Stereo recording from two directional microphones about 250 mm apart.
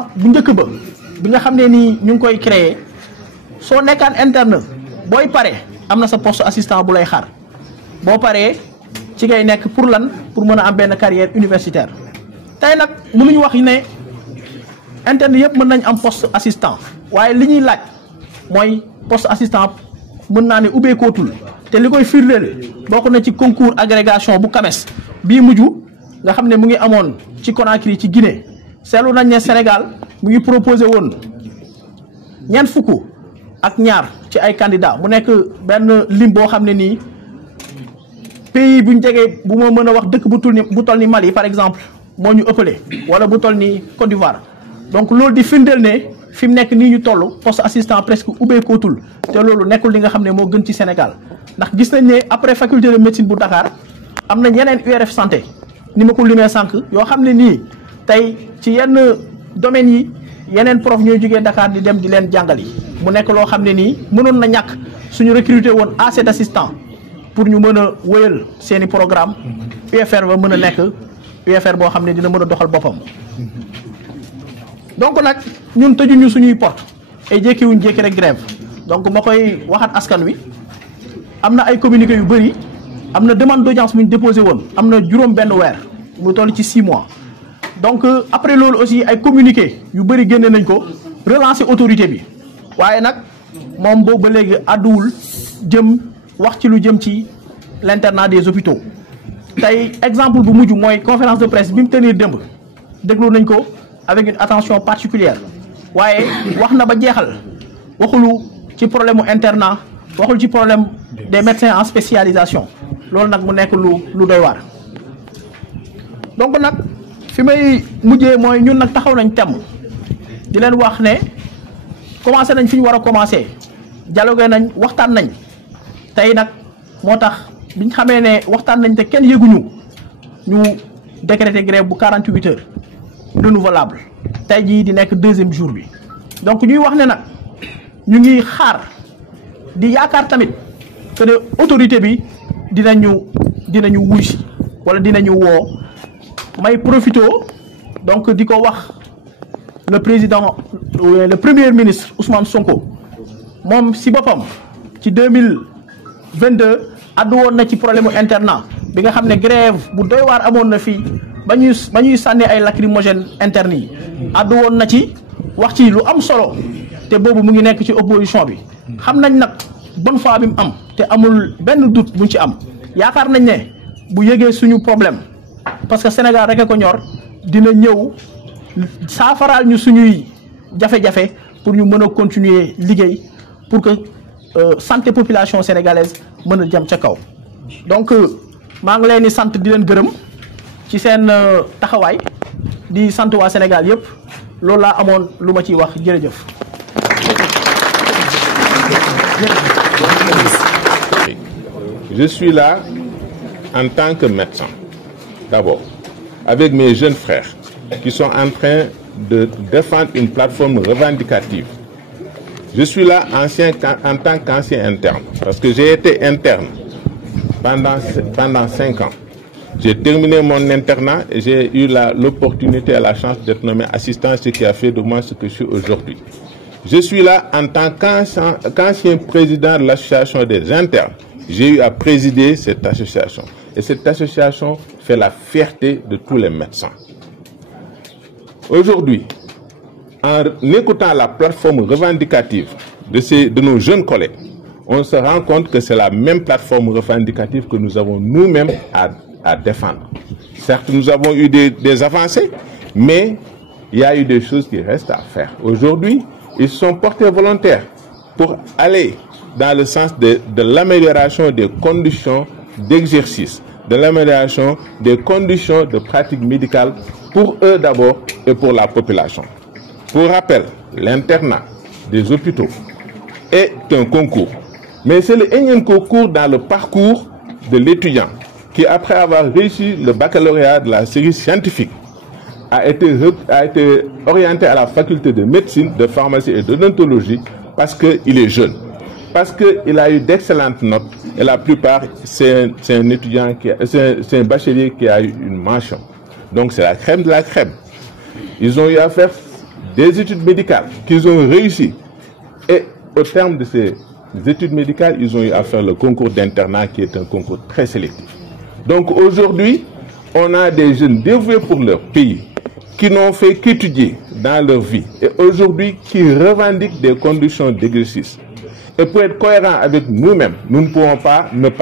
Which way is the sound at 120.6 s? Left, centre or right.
Right.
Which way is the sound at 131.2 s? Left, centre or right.
Right.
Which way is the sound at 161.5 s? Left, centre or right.
Right.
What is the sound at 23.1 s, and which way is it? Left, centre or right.
A man's voice, right.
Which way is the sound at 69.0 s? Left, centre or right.
Right.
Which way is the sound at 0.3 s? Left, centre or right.
Right.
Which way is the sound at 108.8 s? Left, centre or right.
Right.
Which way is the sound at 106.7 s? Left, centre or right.
Right.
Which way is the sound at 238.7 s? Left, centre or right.
Right.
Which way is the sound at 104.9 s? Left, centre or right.
Right.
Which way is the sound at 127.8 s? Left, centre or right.
Right.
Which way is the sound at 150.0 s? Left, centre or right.
Right.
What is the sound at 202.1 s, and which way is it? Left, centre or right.
Speech, right.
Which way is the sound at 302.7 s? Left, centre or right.
Right.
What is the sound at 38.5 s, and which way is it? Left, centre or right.
A man's voice, right.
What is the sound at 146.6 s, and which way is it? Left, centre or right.
A man's voice, right.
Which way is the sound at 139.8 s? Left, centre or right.
Right.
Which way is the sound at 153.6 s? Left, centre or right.
Right.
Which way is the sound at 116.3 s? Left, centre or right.
Right.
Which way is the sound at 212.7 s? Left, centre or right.
Right.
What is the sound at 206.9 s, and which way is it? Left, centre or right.
A man's voice, right.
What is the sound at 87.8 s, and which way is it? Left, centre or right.
A man's voice, right.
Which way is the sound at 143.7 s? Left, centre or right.
Right.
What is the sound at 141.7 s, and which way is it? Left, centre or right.
A man's voice, right.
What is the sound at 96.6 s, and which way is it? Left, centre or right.
A man's voice, right.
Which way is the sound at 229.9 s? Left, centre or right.
Right.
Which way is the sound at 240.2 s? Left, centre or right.
Right.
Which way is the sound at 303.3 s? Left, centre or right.
Right.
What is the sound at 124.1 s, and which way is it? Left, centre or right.
A man's voice, right.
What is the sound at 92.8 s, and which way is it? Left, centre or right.
A man's voice, right.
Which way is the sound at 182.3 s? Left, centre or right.
Right.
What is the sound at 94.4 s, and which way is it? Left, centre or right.
A man's voice, right.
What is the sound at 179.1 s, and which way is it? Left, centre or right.
A man's voice, right.